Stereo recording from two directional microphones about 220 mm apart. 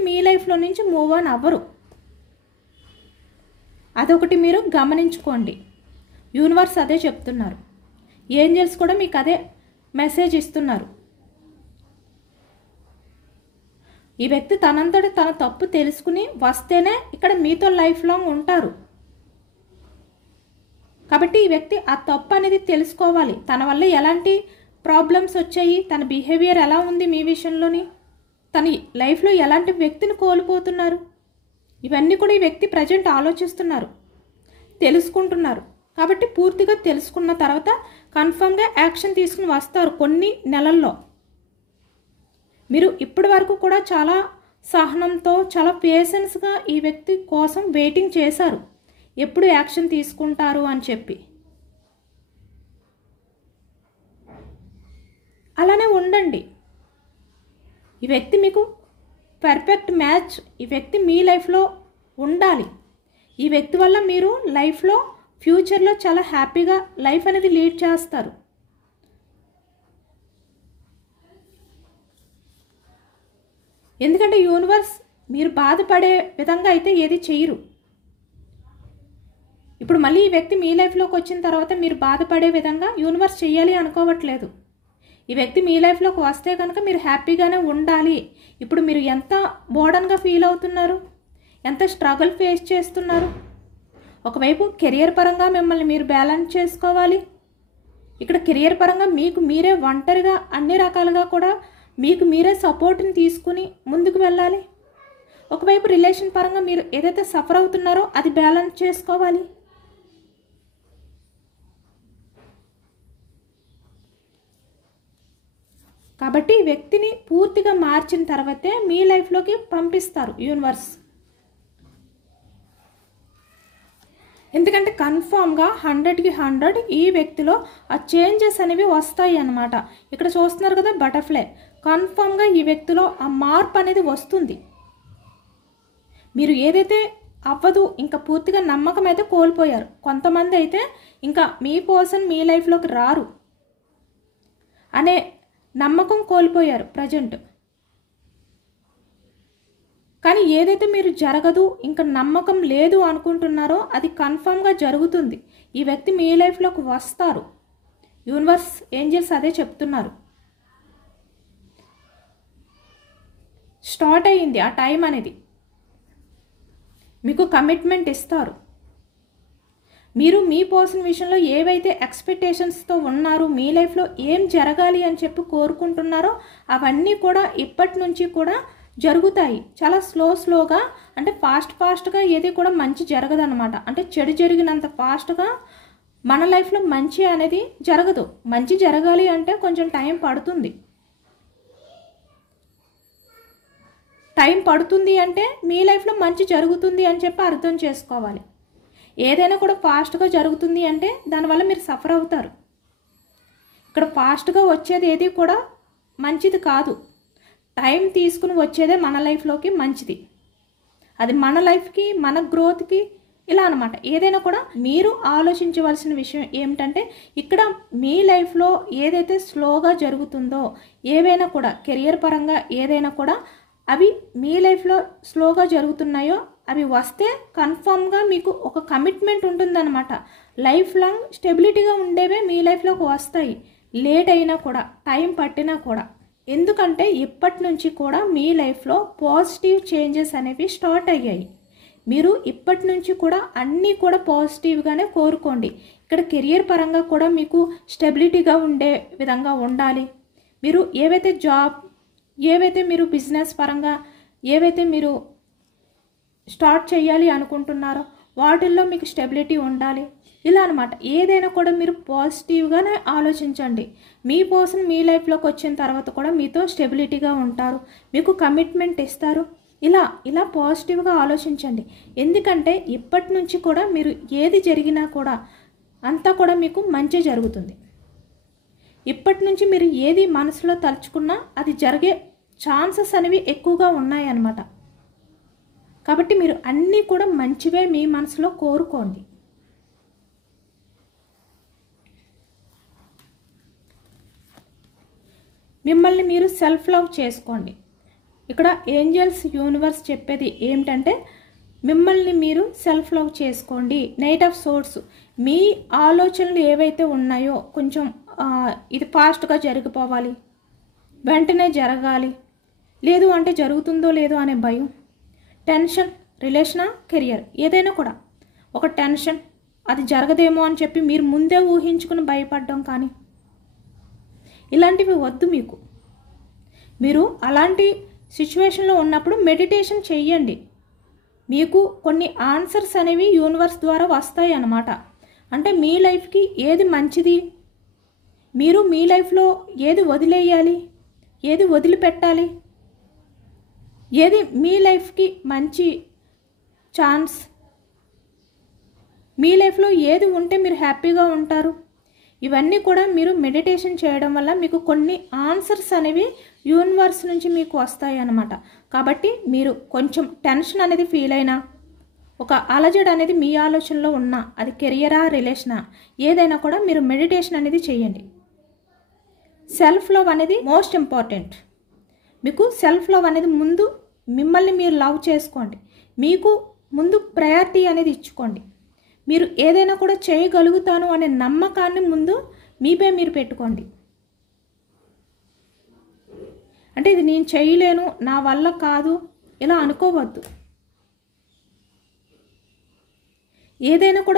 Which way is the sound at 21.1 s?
55° left (ahead or behind).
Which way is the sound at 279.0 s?
55° left (ahead or behind).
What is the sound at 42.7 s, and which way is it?
Speech, 50° left (ahead or behind).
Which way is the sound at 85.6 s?
50° left (ahead or behind).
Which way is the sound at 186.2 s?
55° left (ahead or behind).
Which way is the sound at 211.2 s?
55° left (ahead or behind).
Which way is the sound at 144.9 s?
55° left (ahead or behind).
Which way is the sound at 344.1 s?
55° left (ahead or behind).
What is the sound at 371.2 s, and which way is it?
A woman's voice, 55° left (ahead or behind).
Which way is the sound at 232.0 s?
55° left (ahead or behind).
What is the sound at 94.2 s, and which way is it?
A woman's voice, 55° left (ahead or behind).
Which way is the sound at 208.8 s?
55° left (ahead or behind).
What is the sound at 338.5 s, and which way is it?
A woman's voice, 55° left (ahead or behind).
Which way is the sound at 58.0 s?
50° left (ahead or behind).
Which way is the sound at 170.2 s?
55° left (ahead or behind).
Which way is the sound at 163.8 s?
55° left (ahead or behind).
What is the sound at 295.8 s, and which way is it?
A woman's voice, 50° left (ahead or behind).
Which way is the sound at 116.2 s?
55° left (ahead or behind).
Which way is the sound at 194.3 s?
55° left (ahead or behind).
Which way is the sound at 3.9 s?
50° left (ahead or behind).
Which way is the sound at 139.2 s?
55° left (ahead or behind).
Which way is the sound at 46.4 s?
55° left (ahead or behind).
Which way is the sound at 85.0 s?
55° left (ahead or behind).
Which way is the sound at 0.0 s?
50° left (ahead or behind).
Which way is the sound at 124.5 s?
55° left (ahead or behind).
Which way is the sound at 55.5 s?
50° left (ahead or behind).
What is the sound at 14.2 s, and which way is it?
A woman's voice, 55° left (ahead or behind).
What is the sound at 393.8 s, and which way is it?
A woman's voice, 55° left (ahead or behind).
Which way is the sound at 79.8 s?
55° left (ahead or behind).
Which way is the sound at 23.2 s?
55° left (ahead or behind).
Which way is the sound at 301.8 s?
50° left (ahead or behind).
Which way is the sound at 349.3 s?
55° left (ahead or behind).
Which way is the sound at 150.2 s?
55° left (ahead or behind).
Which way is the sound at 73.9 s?
50° left (ahead or behind).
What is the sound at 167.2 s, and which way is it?
A woman's voice, 50° left (ahead or behind).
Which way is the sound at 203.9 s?
55° left (ahead or behind).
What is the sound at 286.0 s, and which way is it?
A woman's voice, 55° left (ahead or behind).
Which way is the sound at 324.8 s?
55° left (ahead or behind).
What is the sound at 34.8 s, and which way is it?
Speech, 55° left (ahead or behind).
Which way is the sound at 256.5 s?
50° left (ahead or behind).